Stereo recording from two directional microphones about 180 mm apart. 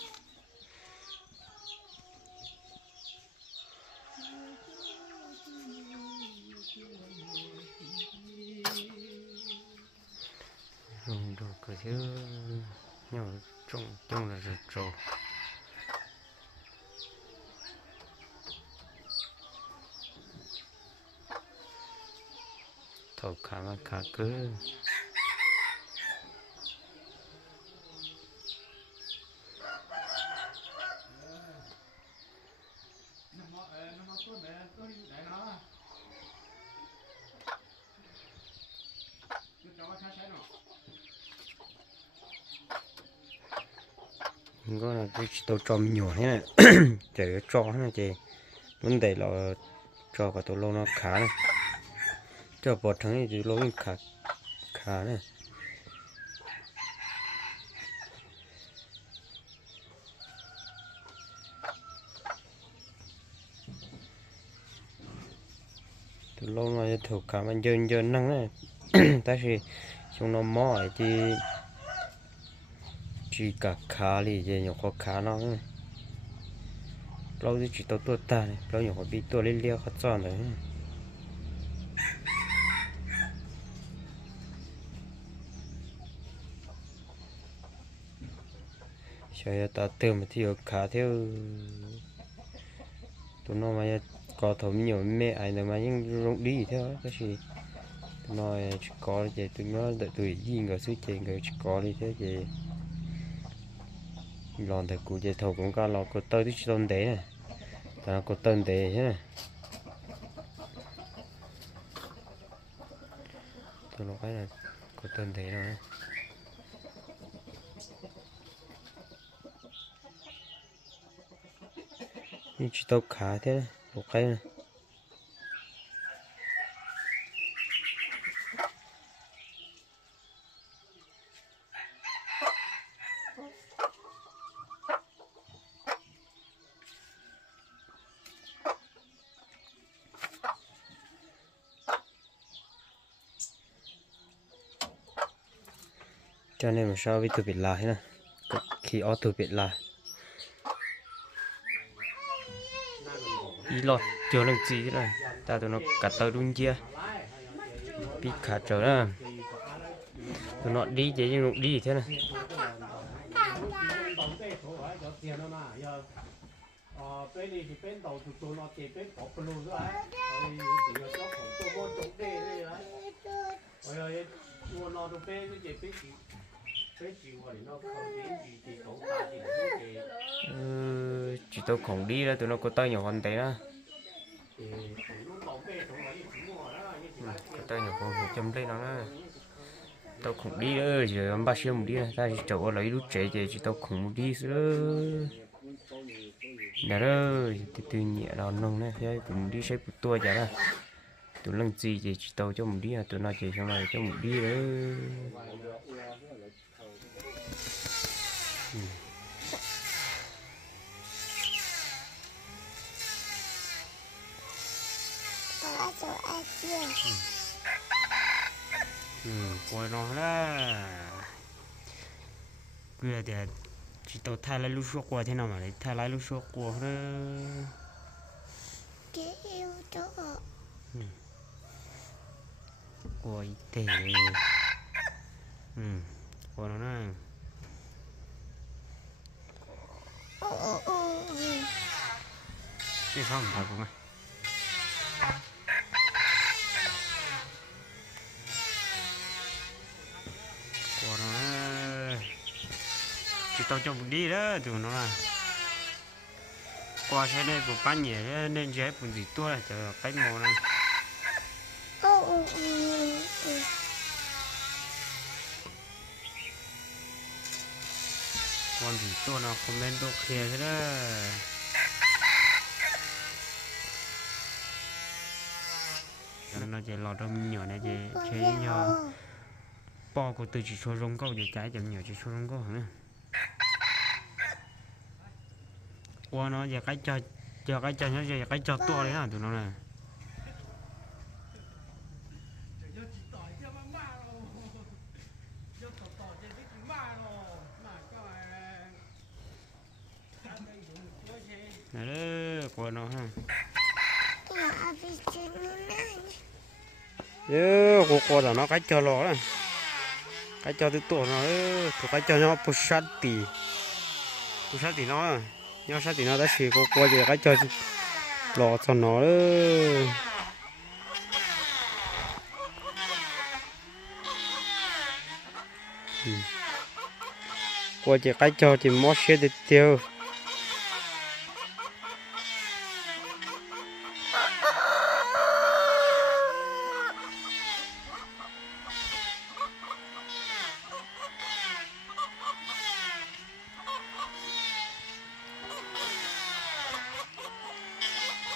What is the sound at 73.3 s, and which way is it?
Speech, 5° right (ahead or behind).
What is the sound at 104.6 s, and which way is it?
Speech, 5° right (ahead or behind).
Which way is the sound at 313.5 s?
35° right (ahead or behind).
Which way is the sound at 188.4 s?
5° right (ahead or behind).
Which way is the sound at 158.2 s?
Centre (ahead or behind).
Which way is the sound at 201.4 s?
5° right (ahead or behind).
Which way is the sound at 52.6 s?
5° right (ahead or behind).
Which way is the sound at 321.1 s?
15° left (ahead or behind).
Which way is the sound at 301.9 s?
Centre (ahead or behind).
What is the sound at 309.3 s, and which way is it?
Speech, 15° left (ahead or behind).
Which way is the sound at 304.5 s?
55° left (ahead or behind).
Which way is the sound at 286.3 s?
5° right (ahead or behind).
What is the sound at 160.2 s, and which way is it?
Speech, 5° right (ahead or behind).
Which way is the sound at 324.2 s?
Centre (ahead or behind).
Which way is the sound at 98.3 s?
Centre (ahead or behind).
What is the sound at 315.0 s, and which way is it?
Speech, 10° right (ahead or behind).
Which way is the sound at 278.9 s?
45° left (ahead or behind).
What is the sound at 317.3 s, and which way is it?
Speech, 10° right (ahead or behind).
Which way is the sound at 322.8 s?
Centre (ahead or behind).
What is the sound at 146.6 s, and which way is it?
Speech, centre (ahead or behind).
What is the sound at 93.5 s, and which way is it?
Speech, 5° right (ahead or behind).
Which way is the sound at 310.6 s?
10° right (ahead or behind).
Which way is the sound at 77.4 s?
5° right (ahead or behind).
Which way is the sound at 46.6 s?
5° right (ahead or behind).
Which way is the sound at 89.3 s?
5° right (ahead or behind).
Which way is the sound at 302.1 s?
Centre (ahead or behind).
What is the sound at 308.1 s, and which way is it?
Speech, 15° left (ahead or behind).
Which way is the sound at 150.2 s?
10° right (ahead or behind).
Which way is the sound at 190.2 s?
5° right (ahead or behind).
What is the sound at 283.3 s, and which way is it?
Chicken, centre (ahead or behind).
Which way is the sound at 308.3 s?
10° right (ahead or behind).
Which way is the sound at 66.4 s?
5° left (ahead or behind).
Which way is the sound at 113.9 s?
5° right (ahead or behind).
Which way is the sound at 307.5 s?
15° right (ahead or behind).